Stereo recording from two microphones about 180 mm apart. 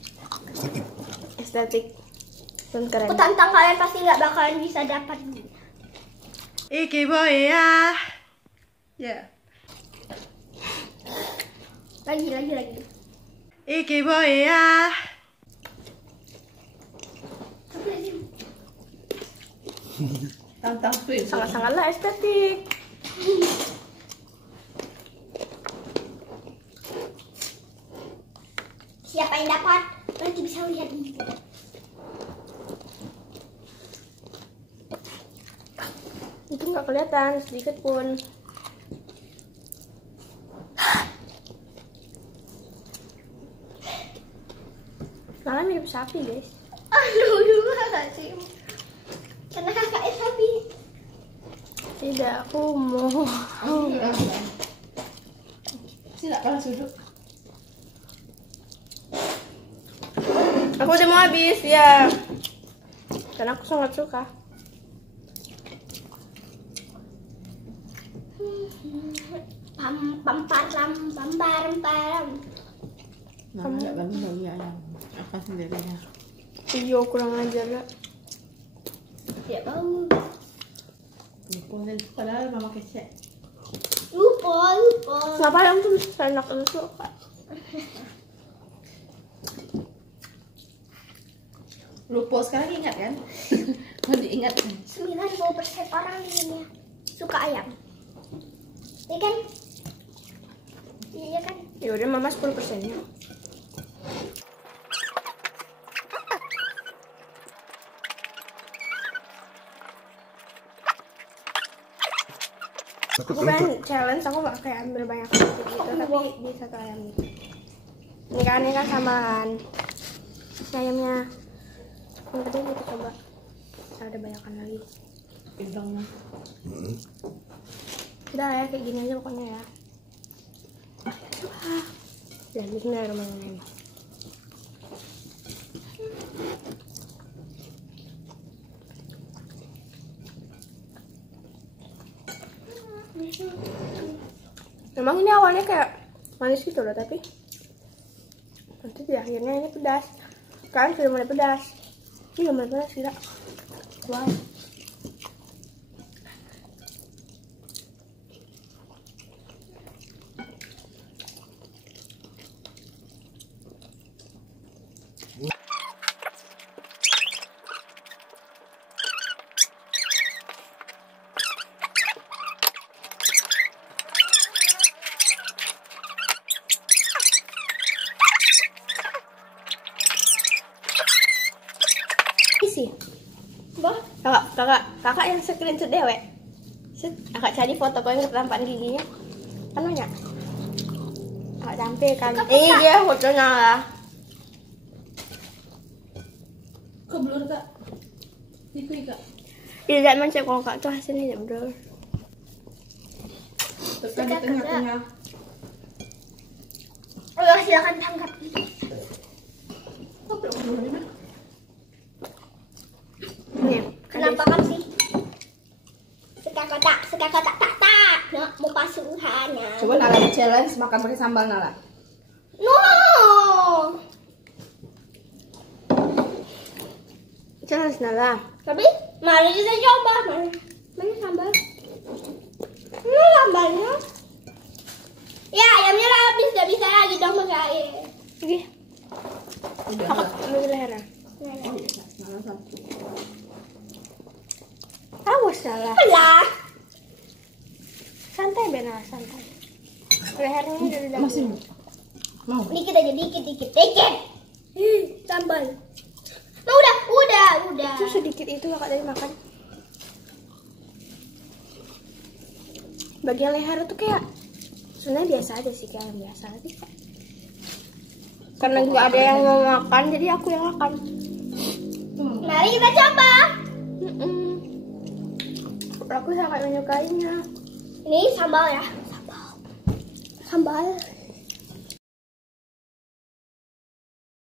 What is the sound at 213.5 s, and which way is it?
Roaring cats, 15° left (ahead or behind).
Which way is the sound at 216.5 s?
25° right (ahead or behind).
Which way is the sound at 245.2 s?
Centre (ahead or behind).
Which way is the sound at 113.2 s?
10° left (ahead or behind).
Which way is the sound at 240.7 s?
5° left (ahead or behind).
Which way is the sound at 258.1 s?
15° left (ahead or behind).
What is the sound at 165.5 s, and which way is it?
Toothbrush, 10° right (ahead or behind).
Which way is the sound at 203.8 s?
35° right (ahead or behind).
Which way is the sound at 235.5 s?
25° right (ahead or behind).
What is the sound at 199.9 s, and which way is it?
A woman's voice, 5° left (ahead or behind).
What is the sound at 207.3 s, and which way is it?
A child's voice, 15° right (ahead or behind).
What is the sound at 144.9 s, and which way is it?
A woman's voice, 10° left (ahead or behind).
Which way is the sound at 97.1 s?
10° right (ahead or behind).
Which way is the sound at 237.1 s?
25° right (ahead or behind).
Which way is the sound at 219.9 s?
55° right (ahead or behind).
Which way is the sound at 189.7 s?
15° left (ahead or behind).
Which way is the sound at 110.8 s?
5° right (ahead or behind).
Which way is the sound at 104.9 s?
5° right (ahead or behind).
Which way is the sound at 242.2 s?
65° right (ahead or behind).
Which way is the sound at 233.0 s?
30° right (ahead or behind).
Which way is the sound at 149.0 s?
15° left (ahead or behind).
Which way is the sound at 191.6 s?
15° left (ahead or behind).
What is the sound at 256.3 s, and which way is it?
A child's voice, 25° right (ahead or behind).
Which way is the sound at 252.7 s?
30° right (ahead or behind).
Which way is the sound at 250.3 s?
Centre (ahead or behind).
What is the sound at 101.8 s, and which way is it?
Speech, 15° left (ahead or behind).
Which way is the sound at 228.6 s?
30° right (ahead or behind).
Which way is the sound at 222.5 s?
25° right (ahead or behind).